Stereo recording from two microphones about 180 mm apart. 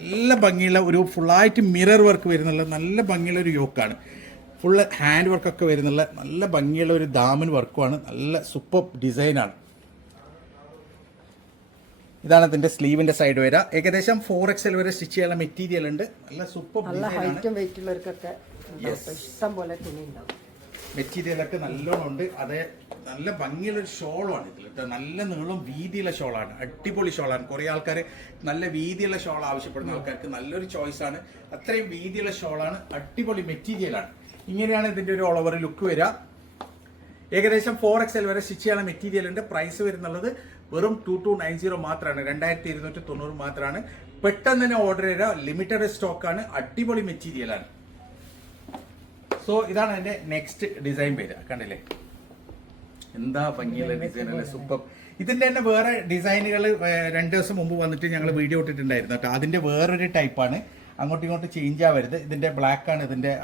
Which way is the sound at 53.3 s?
10° right (ahead or behind).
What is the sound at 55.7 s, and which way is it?
Speech, 40° right (ahead or behind).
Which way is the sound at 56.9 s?
70° right (ahead or behind).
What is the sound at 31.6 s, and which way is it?
Speech, 75° right (ahead or behind).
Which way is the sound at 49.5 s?
10° right (ahead or behind).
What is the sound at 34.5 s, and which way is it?
Speech, 20° right (ahead or behind).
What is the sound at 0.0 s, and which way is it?
Speech, 75° right (ahead or behind).